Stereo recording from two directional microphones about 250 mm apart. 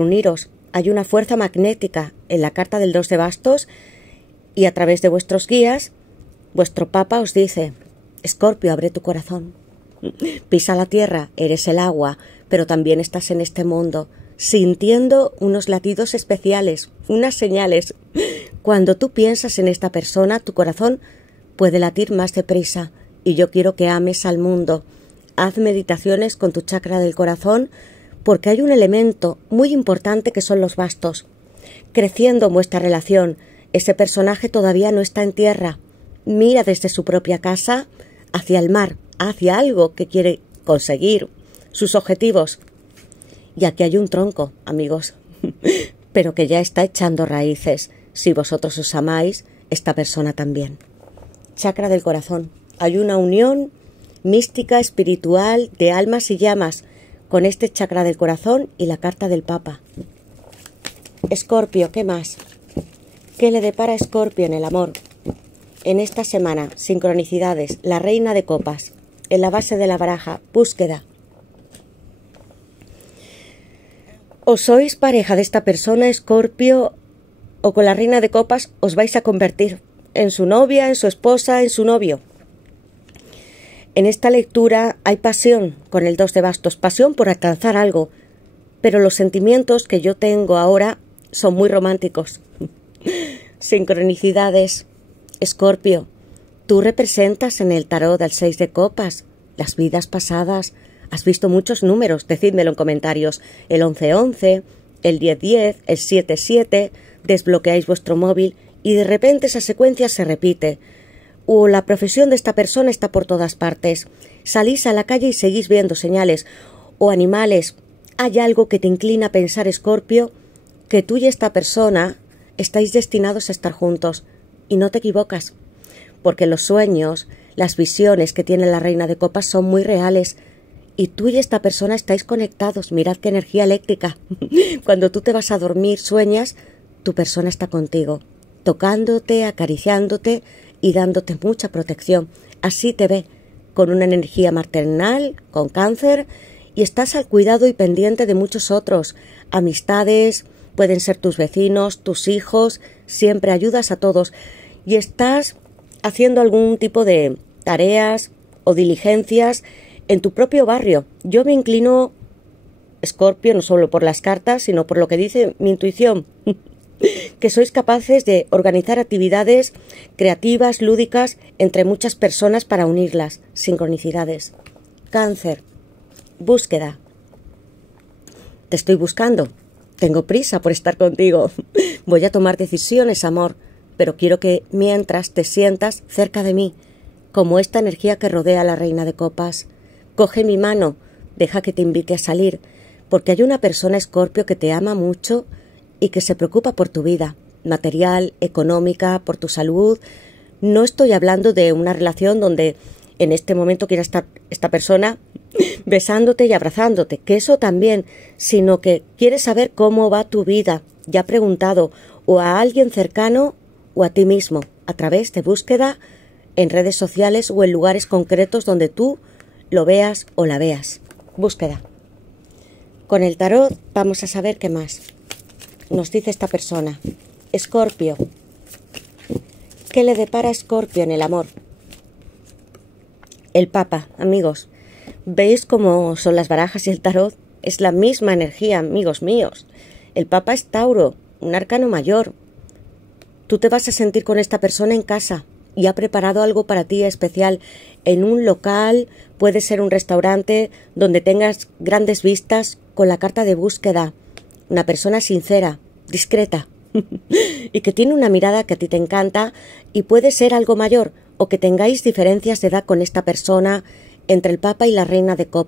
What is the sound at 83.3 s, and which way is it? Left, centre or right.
Speech, centre.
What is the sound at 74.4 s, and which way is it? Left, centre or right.
Speech, centre.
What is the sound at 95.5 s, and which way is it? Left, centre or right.
A woman's voice, centre.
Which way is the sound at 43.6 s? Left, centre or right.
Centre.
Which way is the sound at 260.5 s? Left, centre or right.
Centre.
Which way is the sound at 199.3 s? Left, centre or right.
Centre.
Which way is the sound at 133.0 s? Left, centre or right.
Centre.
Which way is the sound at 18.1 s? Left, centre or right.
Centre.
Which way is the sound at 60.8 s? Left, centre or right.
Centre.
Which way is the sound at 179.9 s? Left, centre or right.
Centre.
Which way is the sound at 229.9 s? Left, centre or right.
Centre.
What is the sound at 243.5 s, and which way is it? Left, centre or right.
A woman's voice, centre.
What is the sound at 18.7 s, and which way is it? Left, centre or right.
Speech, centre.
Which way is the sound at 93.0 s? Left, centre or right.
Centre.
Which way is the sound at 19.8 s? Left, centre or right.
Centre.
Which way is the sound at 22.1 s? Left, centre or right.
Centre.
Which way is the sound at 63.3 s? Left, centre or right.
Centre.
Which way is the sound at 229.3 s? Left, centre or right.
Centre.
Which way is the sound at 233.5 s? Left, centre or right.
Centre.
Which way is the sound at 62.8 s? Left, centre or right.
Centre.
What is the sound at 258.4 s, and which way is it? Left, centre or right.
Speech, centre.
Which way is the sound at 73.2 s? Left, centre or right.
Centre.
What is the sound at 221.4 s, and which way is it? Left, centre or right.
Speech, centre.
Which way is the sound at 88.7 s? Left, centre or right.
Centre.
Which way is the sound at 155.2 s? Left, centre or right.
Centre.